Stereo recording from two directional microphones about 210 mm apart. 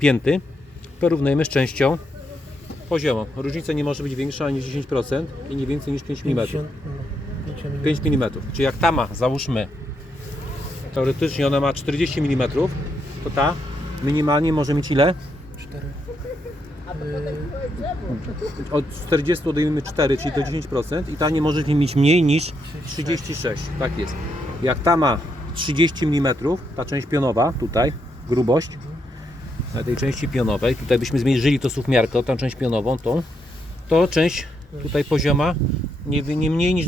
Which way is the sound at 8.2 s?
5° left (ahead or behind).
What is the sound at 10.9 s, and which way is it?
Speech, 5° left (ahead or behind).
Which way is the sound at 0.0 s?
5° left (ahead or behind).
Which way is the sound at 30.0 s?
Centre (ahead or behind).